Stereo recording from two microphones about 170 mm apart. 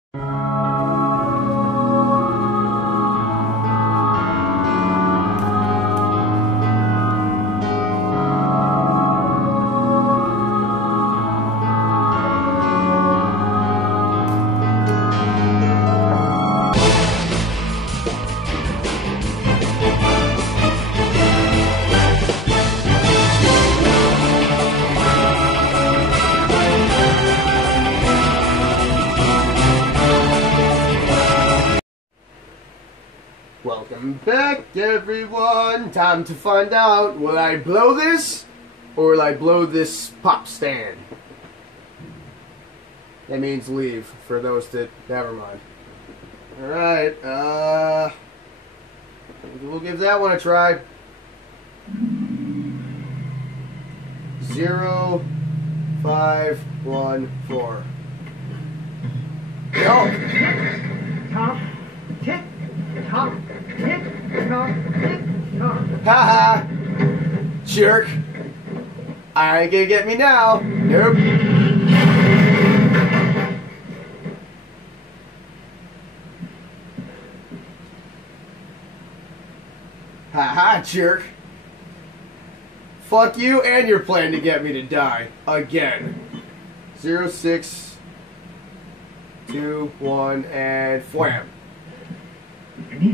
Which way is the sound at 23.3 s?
Centre (ahead or behind).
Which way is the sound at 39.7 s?
25° right (ahead or behind).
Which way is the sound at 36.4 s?
30° right (ahead or behind).